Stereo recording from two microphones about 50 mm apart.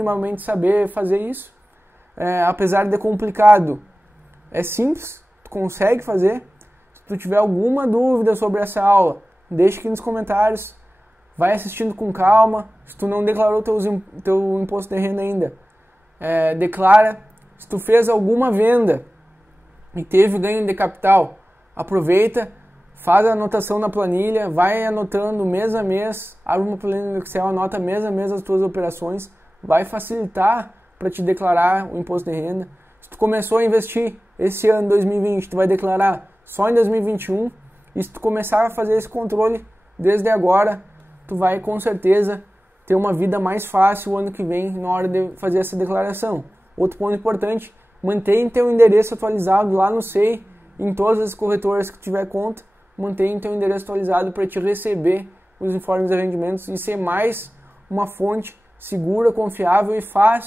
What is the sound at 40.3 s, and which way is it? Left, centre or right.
Speech, right.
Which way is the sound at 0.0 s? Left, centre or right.
Right.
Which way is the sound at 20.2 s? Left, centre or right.
Right.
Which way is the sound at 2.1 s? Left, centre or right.
Right.